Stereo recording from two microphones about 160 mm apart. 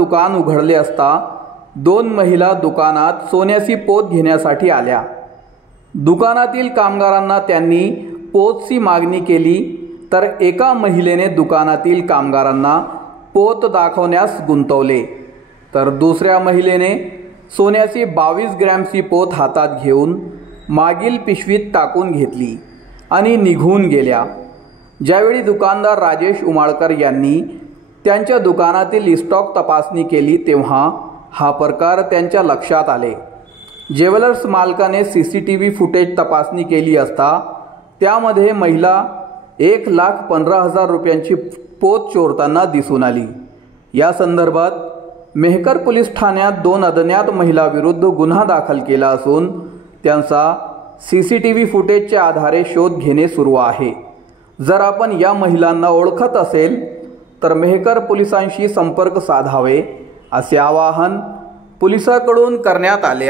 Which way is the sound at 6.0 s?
35° right (ahead or behind).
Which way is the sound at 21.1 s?
35° right (ahead or behind).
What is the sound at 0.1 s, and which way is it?
A man's voice, 35° right (ahead or behind).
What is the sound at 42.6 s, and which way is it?
A man's voice, 30° right (ahead or behind).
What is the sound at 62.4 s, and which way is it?
Speech, 10° right (ahead or behind).